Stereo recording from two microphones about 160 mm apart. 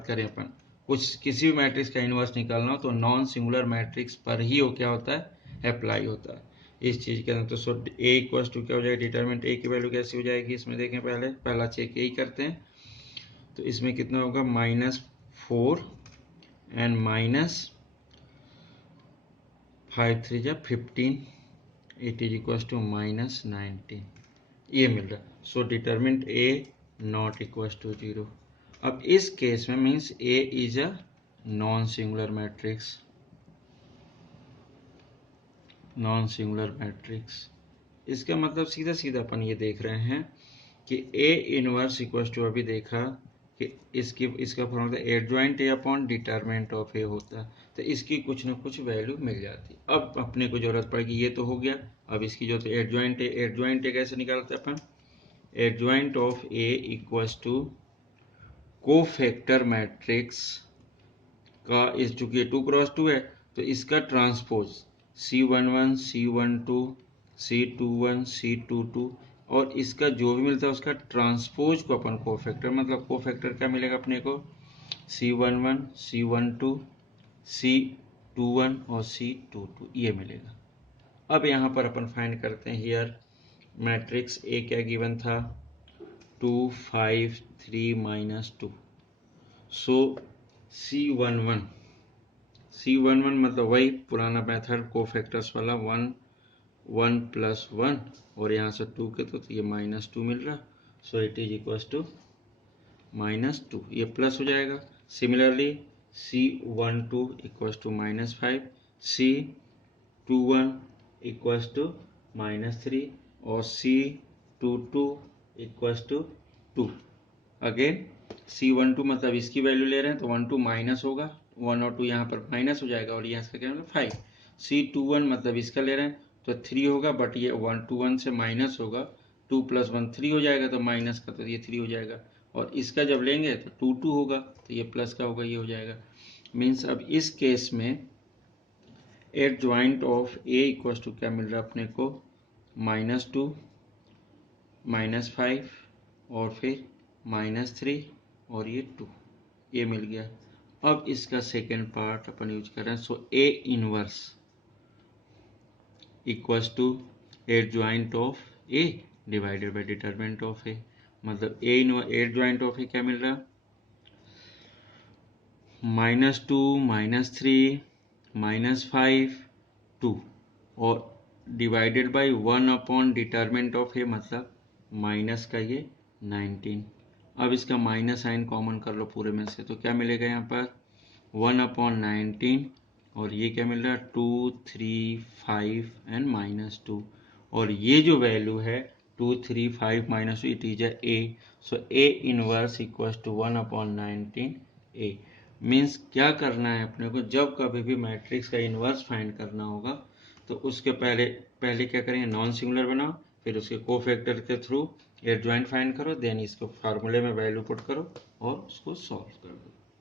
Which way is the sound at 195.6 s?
90° left.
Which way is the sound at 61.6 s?
90° left.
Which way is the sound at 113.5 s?
90° left.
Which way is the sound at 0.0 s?
90° left.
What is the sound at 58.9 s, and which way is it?
Speech, 90° left.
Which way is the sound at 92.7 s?
90° left.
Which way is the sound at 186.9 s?
90° left.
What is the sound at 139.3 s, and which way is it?
Speech, 90° left.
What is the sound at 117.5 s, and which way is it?
A man's voice, 90° left.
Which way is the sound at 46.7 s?
90° left.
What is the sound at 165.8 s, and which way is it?
Mantra, 90° left.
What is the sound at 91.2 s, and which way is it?
Speech, 90° left.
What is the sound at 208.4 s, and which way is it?
Speech, 90° left.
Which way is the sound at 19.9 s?
90° left.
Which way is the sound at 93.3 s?
90° left.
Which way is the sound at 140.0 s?
90° left.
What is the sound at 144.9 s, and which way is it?
Speech, 90° left.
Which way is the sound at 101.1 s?
75° left (ahead or behind).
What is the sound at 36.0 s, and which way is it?
Speech, 90° left.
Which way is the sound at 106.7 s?
85° left.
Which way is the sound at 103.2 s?
90° left.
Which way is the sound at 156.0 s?
90° left.